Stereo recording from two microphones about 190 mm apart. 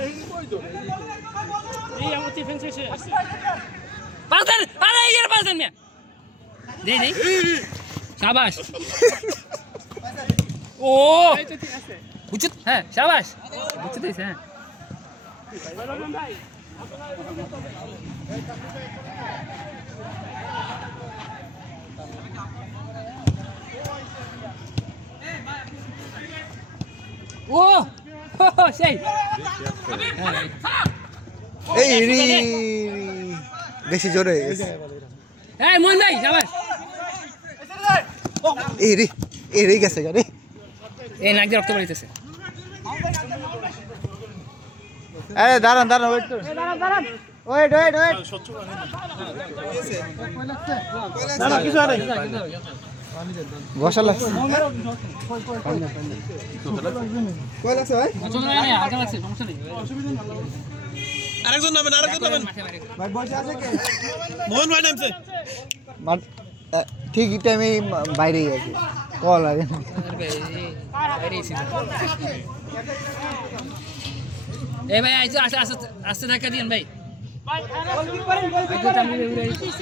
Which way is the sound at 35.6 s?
65° right (ahead or behind).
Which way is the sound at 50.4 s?
20° left (ahead or behind).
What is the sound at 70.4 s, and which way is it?
A man's voice, 55° right (ahead or behind).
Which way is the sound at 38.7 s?
10° right (ahead or behind).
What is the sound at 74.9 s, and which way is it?
A man's voice, 60° right (ahead or behind).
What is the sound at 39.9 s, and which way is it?
A man's voice, 5° right (ahead or behind).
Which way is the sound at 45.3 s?
Centre (ahead or behind).